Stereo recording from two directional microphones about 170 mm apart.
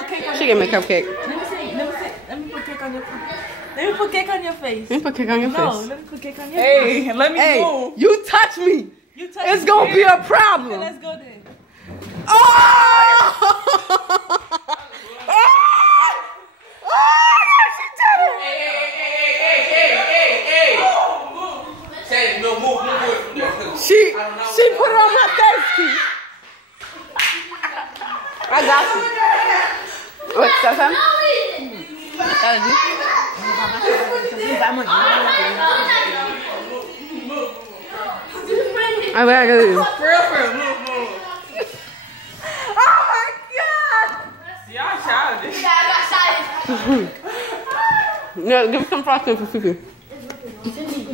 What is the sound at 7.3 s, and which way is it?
Speech, 20° right (ahead or behind).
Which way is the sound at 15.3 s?
45° right (ahead or behind).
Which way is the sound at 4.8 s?
10° right (ahead or behind).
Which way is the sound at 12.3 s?
25° right (ahead or behind).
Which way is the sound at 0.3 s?
5° right (ahead or behind).